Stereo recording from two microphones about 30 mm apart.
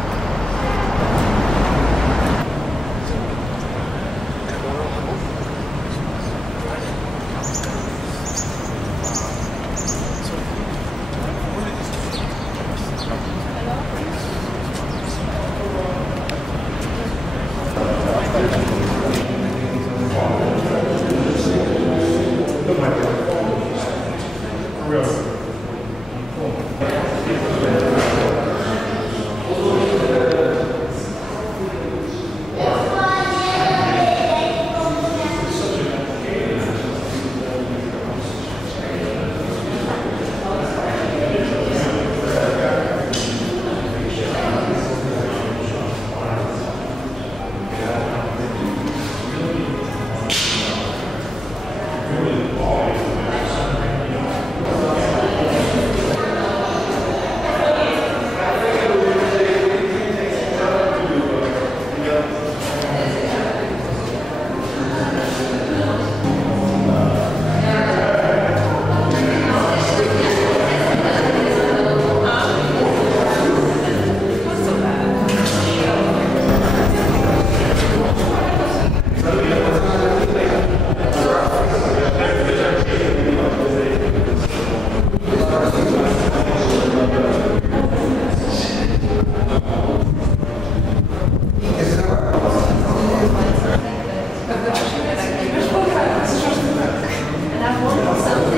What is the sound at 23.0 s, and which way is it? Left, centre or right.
Clip-clop, centre.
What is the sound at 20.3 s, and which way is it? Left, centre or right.
Music, centre.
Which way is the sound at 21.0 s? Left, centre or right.
Centre.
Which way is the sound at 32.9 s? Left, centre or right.
Centre.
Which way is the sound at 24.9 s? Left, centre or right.
Centre.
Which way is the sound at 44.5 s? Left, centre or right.
Centre.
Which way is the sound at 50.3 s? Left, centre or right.
Centre.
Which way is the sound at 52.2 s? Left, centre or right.
Centre.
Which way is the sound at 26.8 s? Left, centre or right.
Centre.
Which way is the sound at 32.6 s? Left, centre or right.
Centre.